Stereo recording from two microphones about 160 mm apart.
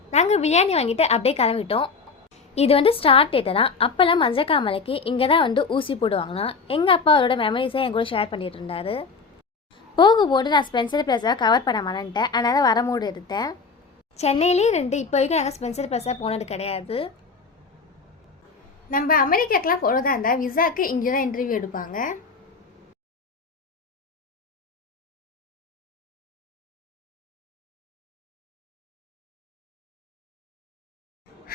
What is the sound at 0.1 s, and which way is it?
A woman's voice, 45° left (ahead or behind).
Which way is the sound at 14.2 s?
45° left (ahead or behind).